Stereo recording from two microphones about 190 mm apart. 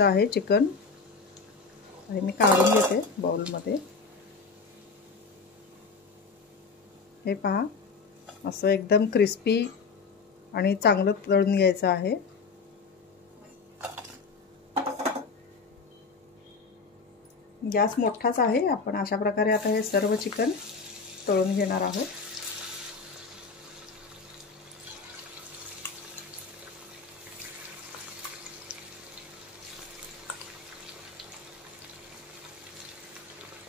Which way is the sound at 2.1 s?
60° left (ahead or behind).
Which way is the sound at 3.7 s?
60° left (ahead or behind).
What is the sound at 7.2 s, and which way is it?
Speech, 55° left (ahead or behind).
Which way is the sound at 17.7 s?
55° left (ahead or behind).